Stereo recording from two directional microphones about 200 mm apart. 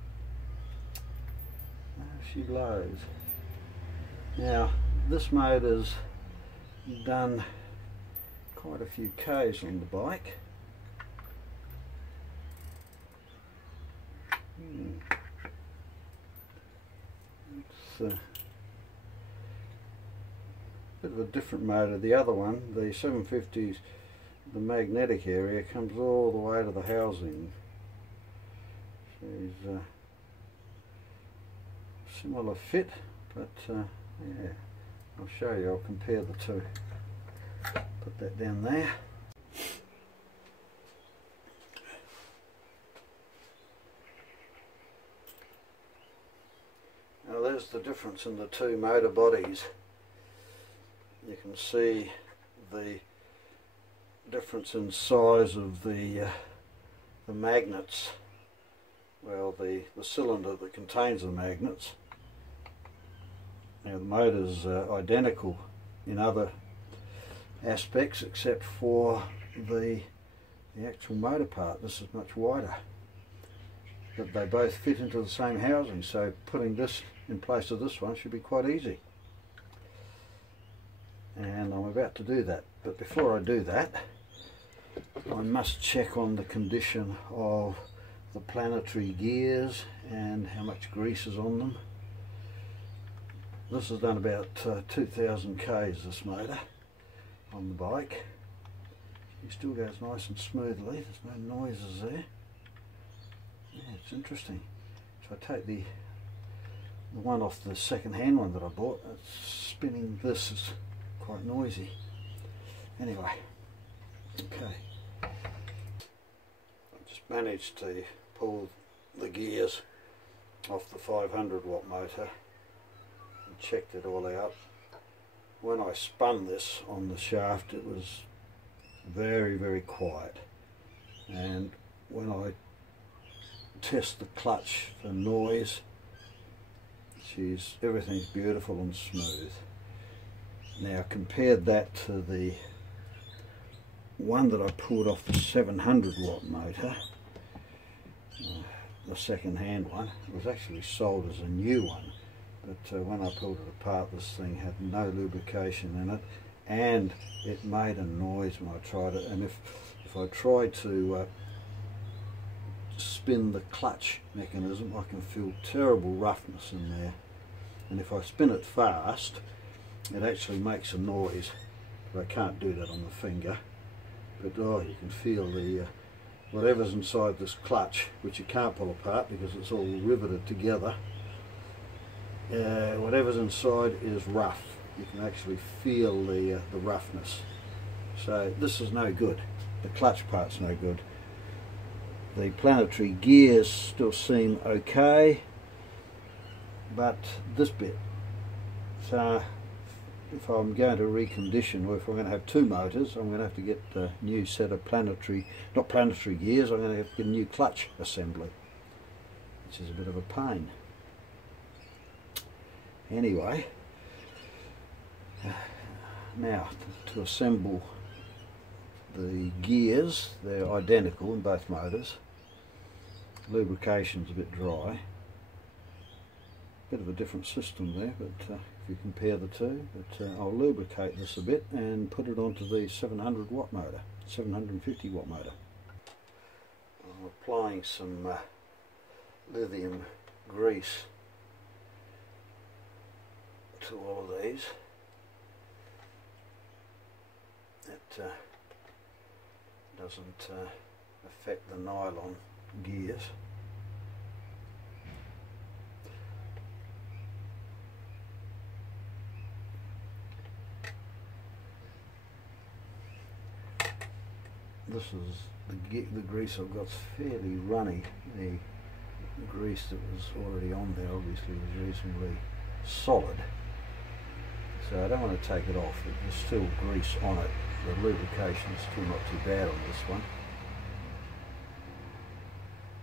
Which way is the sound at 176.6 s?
25° right (ahead or behind).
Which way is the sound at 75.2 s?
20° right (ahead or behind).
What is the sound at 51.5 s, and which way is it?
Speech, 25° right (ahead or behind).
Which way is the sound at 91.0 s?
20° right (ahead or behind).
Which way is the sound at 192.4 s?
35° right (ahead or behind).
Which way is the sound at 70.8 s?
25° right (ahead or behind).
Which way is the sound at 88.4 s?
20° right (ahead or behind).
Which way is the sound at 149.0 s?
35° right (ahead or behind).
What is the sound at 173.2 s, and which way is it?
Speech, 20° right (ahead or behind).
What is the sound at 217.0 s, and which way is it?
Speech, 30° right (ahead or behind).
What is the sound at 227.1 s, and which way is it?
Speech, 30° right (ahead or behind).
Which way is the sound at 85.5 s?
25° right (ahead or behind).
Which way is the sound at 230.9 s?
30° right (ahead or behind).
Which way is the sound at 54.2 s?
25° right (ahead or behind).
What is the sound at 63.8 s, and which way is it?
Speech, 25° right (ahead or behind).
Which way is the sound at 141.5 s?
30° right (ahead or behind).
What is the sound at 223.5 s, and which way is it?
Speech, 30° right (ahead or behind).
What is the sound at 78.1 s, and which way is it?
Speech, 20° right (ahead or behind).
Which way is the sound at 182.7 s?
25° right (ahead or behind).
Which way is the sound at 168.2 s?
30° right (ahead or behind).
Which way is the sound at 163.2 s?
25° right (ahead or behind).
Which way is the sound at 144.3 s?
40° right (ahead or behind).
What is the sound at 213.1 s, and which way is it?
Speech, 30° right (ahead or behind).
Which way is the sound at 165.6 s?
25° right (ahead or behind).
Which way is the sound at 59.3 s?
25° right (ahead or behind).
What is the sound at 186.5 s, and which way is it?
Speech, 25° right (ahead or behind).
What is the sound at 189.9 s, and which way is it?
Speech, 30° right (ahead or behind).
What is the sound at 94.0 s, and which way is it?
A man's voice, 15° right (ahead or behind).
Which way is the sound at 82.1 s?
20° right (ahead or behind).